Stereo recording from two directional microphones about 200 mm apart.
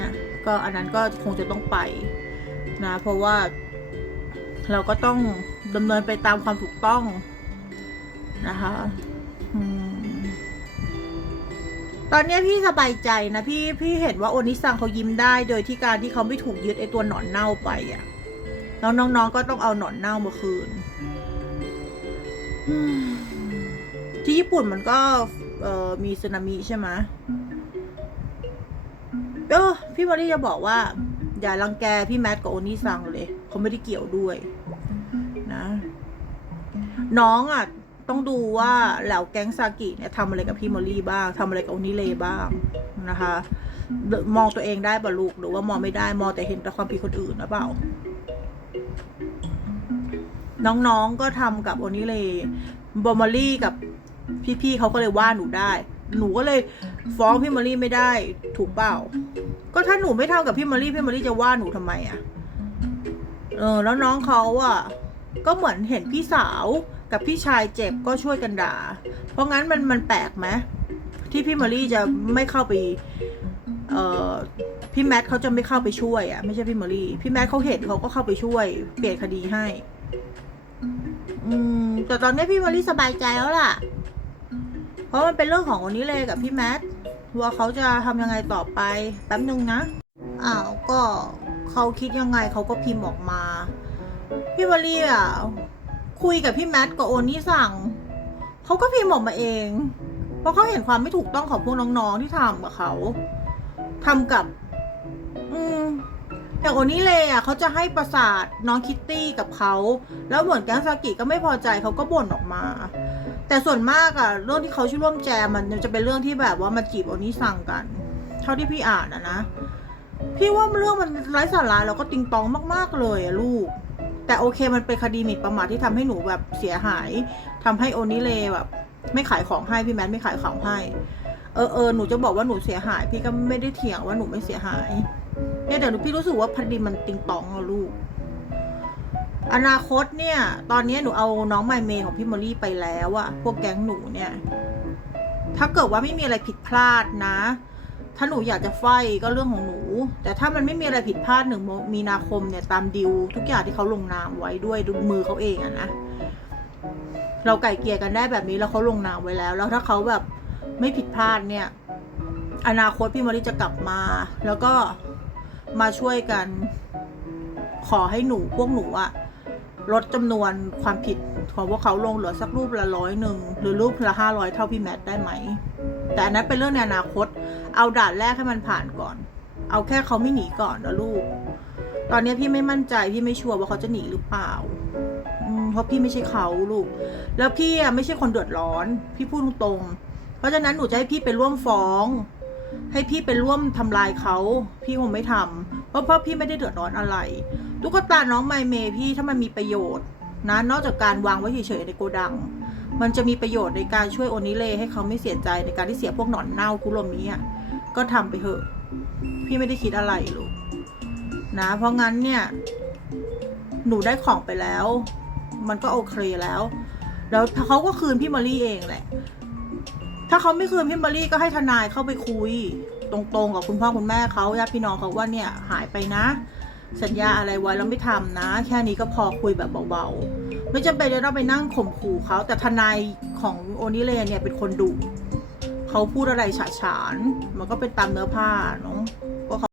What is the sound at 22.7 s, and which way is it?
Music, 20° left (ahead or behind).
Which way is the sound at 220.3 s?
15° left (ahead or behind).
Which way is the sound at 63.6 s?
15° left (ahead or behind).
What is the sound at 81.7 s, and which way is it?
Speech, 15° left (ahead or behind).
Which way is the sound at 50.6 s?
10° left (ahead or behind).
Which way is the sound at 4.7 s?
10° left (ahead or behind).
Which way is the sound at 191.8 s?
15° left (ahead or behind).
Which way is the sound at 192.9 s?
15° left (ahead or behind).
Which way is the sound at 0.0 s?
15° left (ahead or behind).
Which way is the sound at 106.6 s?
15° left (ahead or behind).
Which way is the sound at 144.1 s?
15° left (ahead or behind).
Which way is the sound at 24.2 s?
15° left (ahead or behind).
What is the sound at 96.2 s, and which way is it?
A woman's voice, 15° left (ahead or behind).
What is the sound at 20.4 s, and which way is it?
Speech, 5° right (ahead or behind).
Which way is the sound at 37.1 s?
15° left (ahead or behind).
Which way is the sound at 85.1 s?
10° left (ahead or behind).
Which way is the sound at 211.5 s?
15° left (ahead or behind).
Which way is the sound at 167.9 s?
15° left (ahead or behind).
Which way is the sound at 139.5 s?
15° left (ahead or behind).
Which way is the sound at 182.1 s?
15° left (ahead or behind).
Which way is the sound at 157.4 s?
15° left (ahead or behind).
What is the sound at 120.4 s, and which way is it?
A woman's voice, 15° left (ahead or behind).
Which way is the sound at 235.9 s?
15° left (ahead or behind).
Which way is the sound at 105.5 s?
20° left (ahead or behind).